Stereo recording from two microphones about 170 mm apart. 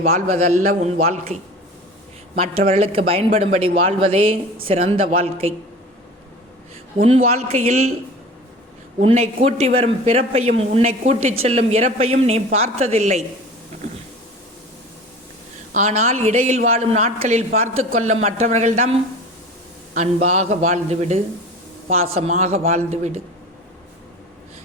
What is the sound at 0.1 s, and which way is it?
A man's voice, 40° right (ahead or behind).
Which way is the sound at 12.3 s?
40° right (ahead or behind).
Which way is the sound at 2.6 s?
35° right (ahead or behind).